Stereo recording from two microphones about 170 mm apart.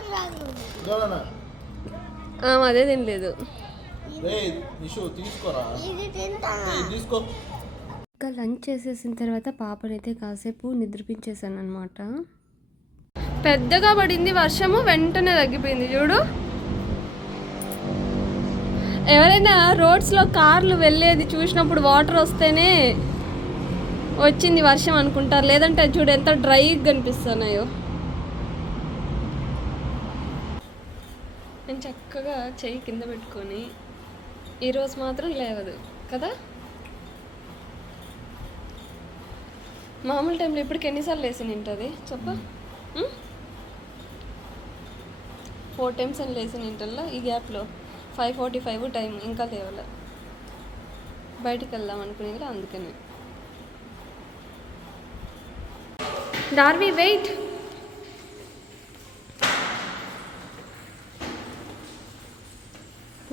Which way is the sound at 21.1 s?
25° right (ahead or behind).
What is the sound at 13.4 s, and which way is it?
A woman's voice, centre (ahead or behind).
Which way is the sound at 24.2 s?
25° right (ahead or behind).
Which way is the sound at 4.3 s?
35° left (ahead or behind).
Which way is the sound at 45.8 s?
5° left (ahead or behind).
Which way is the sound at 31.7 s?
Centre (ahead or behind).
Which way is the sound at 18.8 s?
30° right (ahead or behind).